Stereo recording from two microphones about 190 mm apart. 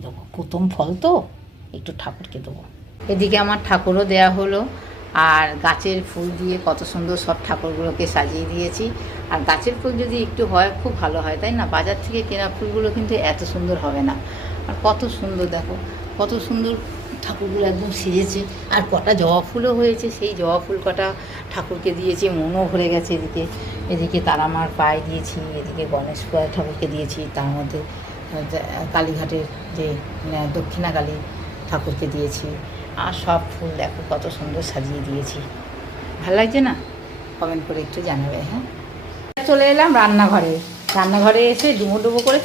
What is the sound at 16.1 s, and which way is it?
Speech, 25° right (ahead or behind).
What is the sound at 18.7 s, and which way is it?
Speech, 45° right (ahead or behind).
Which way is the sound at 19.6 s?
10° right (ahead or behind).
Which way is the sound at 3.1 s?
10° left (ahead or behind).